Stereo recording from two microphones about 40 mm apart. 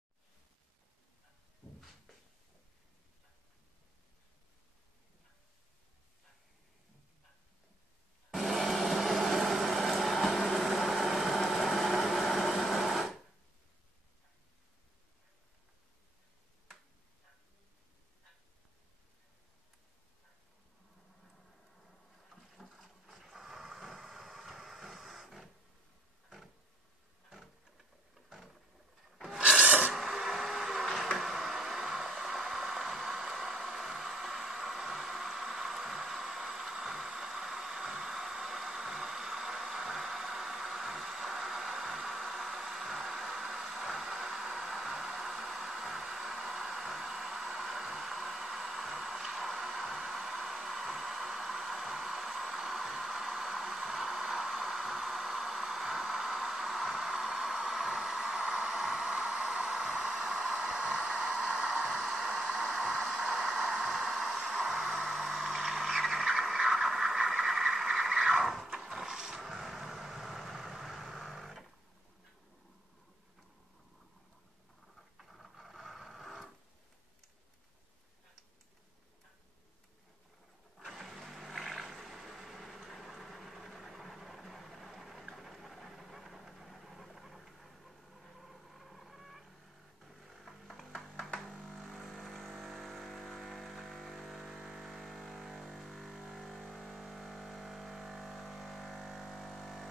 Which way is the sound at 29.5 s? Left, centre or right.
Right.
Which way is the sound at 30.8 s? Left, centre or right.
Centre.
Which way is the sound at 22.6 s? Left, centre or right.
Centre.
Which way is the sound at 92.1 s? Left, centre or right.
Centre.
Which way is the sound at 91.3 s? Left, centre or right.
Centre.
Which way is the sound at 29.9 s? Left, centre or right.
Centre.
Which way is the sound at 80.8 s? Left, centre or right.
Centre.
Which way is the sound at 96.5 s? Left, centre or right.
Centre.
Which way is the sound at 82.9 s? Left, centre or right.
Centre.